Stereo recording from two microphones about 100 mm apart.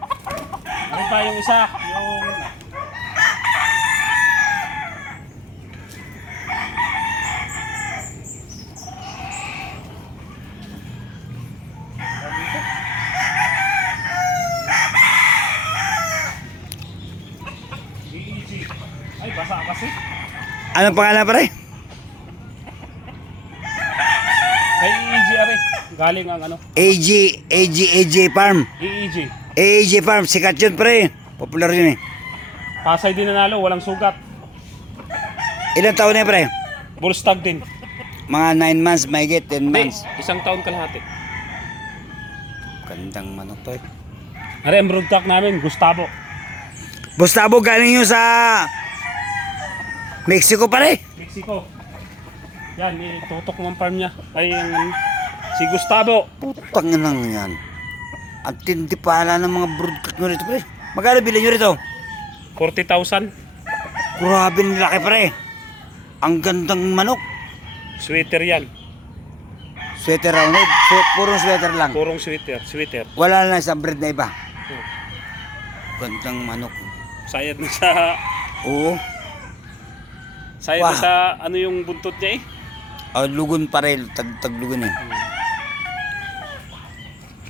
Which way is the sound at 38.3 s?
30° right (ahead or behind).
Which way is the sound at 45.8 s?
35° right (ahead or behind).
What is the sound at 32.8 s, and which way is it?
Speech, 90° right.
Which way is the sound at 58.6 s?
30° right (ahead or behind).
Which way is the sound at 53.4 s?
50° right (ahead or behind).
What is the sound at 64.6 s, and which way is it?
Speech, 25° right (ahead or behind).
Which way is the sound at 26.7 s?
40° right (ahead or behind).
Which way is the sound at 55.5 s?
35° right (ahead or behind).